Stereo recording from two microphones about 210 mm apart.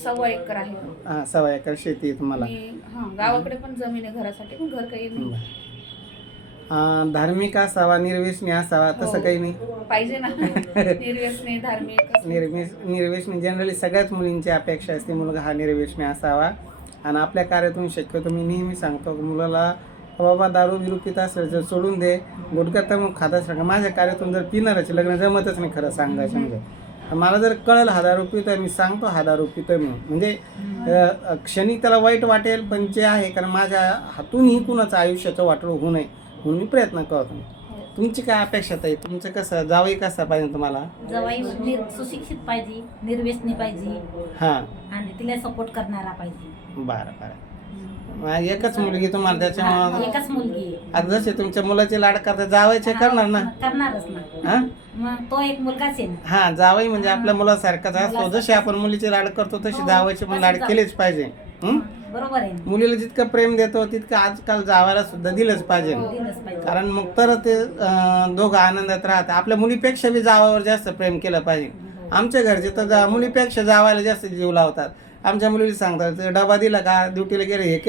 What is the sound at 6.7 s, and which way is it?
Mantra, 40° left (ahead or behind).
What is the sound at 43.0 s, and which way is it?
A woman's voice, 20° left (ahead or behind).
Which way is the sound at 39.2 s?
15° left (ahead or behind).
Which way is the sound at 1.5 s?
15° left (ahead or behind).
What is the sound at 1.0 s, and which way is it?
A woman's voice, 45° left (ahead or behind).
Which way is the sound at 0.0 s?
20° left (ahead or behind).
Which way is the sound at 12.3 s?
15° left (ahead or behind).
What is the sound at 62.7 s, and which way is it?
Mantra, 15° left (ahead or behind).